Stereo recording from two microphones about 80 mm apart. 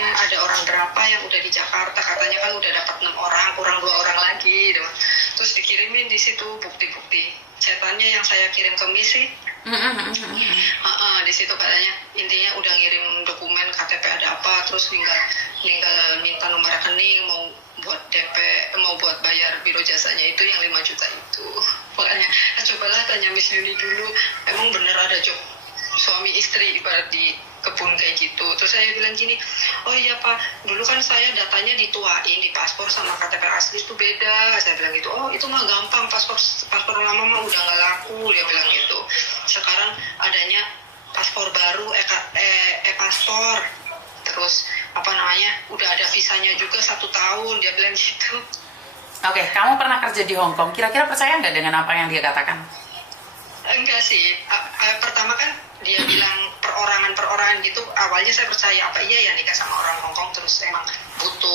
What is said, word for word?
ada orang berapa yang udah di Jakarta, katanya kan udah dapat enam orang, kurang dua orang lagi gitu. Terus dikirimin di situ bukti-bukti chatannya yang saya kirim ke Misi. Mm-hmm. uh, uh, di situ katanya intinya udah ngirim dokumen K T P ada apa, terus tinggal tinggal minta nomor rekening mau buat D P, mau buat bayar biro jasanya itu yang lima juta itu. Makanya nah, cobalah tanya Miss Yuni dulu, emang bener ada job suami istri ibarat di kebun kayak gitu. Terus saya bilang gini, oh iya Pak, dulu kan saya datanya dituain di paspor sama K T P asli itu beda. Saya bilang gitu, oh itu mah gampang, paspor paspor lama mah udah nggak laku, dia bilang gitu. Sekarang adanya paspor baru, e, e, e paspor, terus apa namanya, udah ada visanya juga satu tahun, dia bilang gitu. Oke, okay, kamu pernah kerja di Hong Kong, kira-kira percaya nggak dengan apa yang dia katakan? Enggak sih, a, a, pertama kan dia bilang perorangan-perorangan gitu, awalnya saya percaya apa iya ya nikah sama orang Hong Kong terus emang butuh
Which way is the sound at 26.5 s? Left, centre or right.
Right.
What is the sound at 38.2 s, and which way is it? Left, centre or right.
Speech, right.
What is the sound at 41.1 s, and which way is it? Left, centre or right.
Music, right.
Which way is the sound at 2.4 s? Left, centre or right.
Right.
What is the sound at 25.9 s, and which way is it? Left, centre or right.
Music, right.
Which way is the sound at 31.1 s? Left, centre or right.
Right.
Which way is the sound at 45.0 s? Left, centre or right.
Right.